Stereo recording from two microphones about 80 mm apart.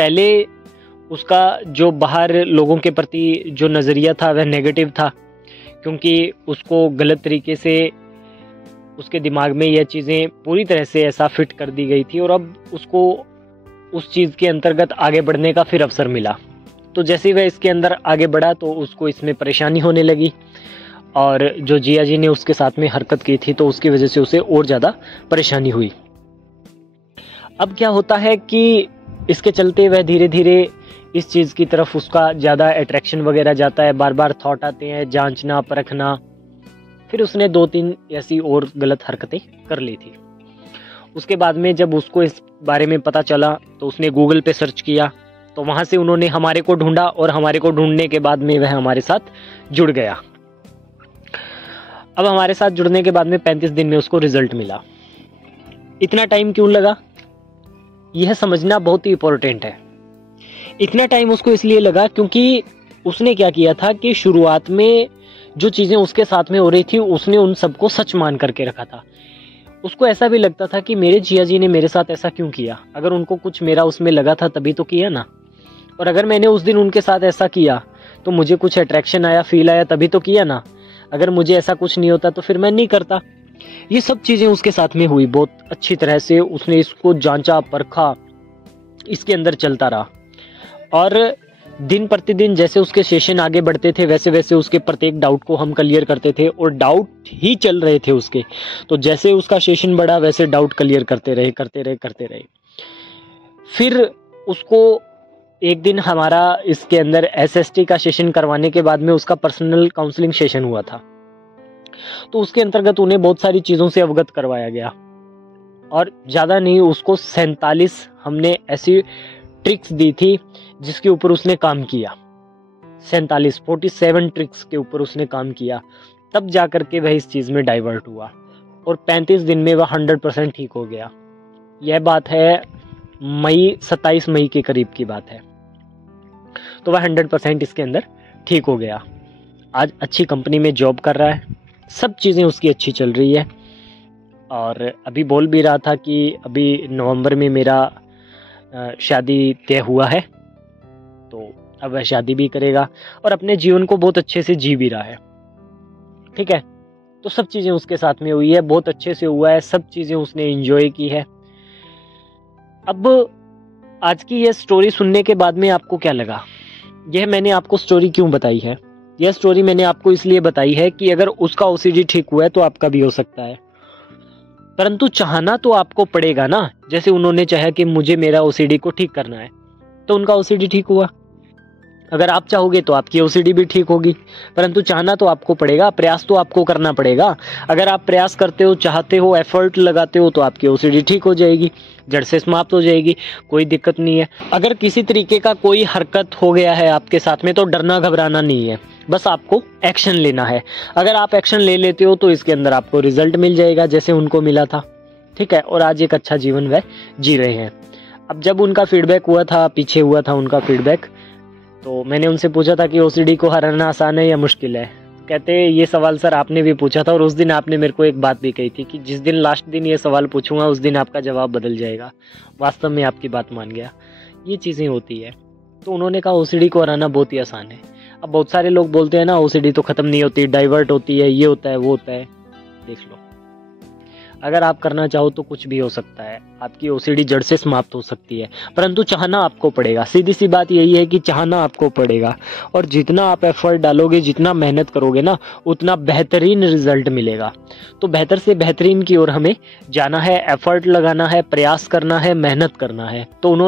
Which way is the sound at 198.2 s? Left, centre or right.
Left.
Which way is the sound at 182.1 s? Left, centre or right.
Left.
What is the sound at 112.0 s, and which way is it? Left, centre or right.
Speech, left.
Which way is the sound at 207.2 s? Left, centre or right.
Left.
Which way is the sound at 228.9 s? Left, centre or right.
Left.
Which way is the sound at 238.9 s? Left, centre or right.
Left.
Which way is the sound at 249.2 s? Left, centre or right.
Left.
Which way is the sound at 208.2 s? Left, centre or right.
Left.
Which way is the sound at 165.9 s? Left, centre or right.
Centre.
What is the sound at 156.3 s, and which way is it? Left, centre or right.
Speech, left.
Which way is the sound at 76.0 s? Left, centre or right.
Left.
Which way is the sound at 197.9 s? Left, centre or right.
Left.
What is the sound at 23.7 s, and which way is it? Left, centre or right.
Speech, left.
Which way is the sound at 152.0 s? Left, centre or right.
Left.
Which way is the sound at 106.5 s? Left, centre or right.
Left.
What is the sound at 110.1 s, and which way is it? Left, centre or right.
Speech, left.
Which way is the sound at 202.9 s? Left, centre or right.
Left.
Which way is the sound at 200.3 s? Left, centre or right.
Left.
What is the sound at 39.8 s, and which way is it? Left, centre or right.
Speech, left.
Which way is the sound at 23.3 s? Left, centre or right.
Left.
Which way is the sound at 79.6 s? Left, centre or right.
Left.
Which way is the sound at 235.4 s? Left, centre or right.
Left.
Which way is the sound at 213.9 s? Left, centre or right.
Left.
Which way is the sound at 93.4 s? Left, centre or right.
Left.